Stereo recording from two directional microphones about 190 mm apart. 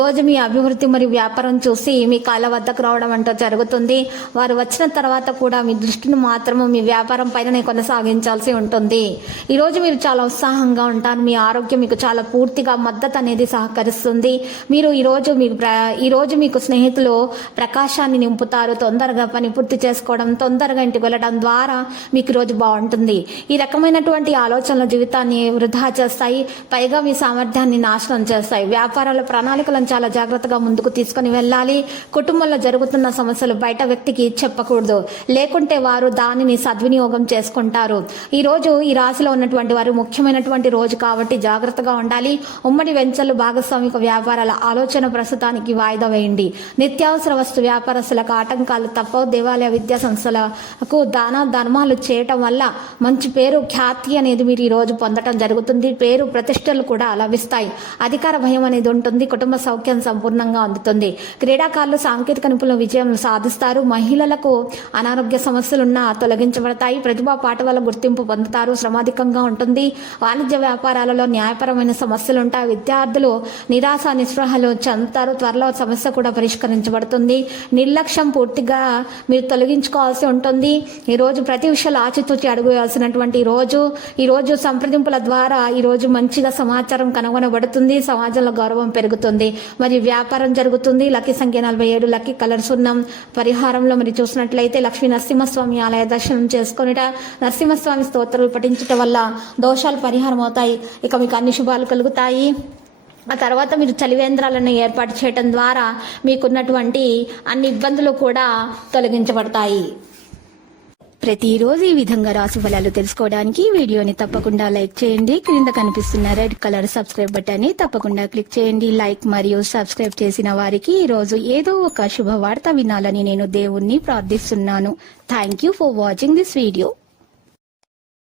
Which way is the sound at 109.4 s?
25° right (ahead or behind).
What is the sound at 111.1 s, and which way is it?
Speech, 70° right (ahead or behind).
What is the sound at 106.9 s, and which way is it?
A woman's voice, 55° right (ahead or behind).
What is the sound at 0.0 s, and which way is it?
A woman's voice, 50° right (ahead or behind).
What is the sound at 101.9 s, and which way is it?
A woman's voice, 55° right (ahead or behind).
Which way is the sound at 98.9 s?
Centre (ahead or behind).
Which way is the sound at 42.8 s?
50° right (ahead or behind).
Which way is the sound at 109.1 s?
10° right (ahead or behind).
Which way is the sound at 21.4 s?
50° right (ahead or behind).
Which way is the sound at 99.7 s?
25° right (ahead or behind).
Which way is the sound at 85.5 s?
50° right (ahead or behind).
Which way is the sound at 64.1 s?
50° right (ahead or behind).